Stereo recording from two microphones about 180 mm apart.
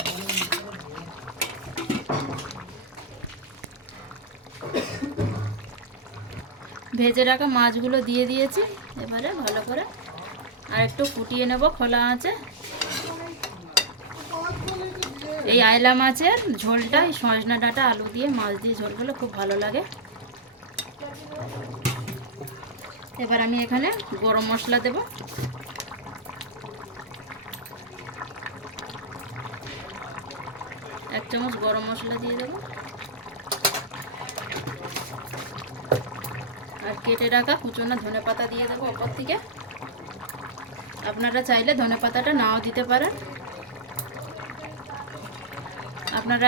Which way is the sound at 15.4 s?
65° right (ahead or behind).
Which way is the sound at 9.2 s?
80° right.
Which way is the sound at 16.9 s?
70° right (ahead or behind).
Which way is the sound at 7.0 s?
55° right (ahead or behind).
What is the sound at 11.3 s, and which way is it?
Speech, 75° right (ahead or behind).